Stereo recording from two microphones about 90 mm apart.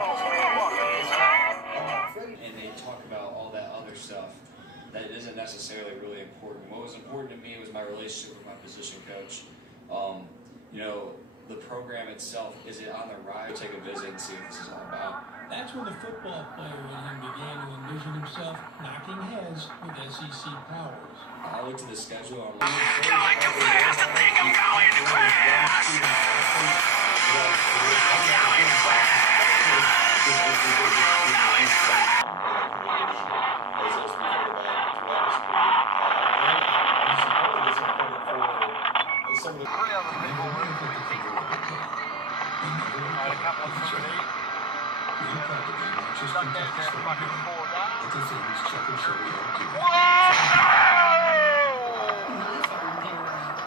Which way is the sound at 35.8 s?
70° left (ahead or behind).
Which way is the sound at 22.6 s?
50° left (ahead or behind).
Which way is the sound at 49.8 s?
55° left (ahead or behind).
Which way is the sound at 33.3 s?
55° left (ahead or behind).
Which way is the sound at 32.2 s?
45° left (ahead or behind).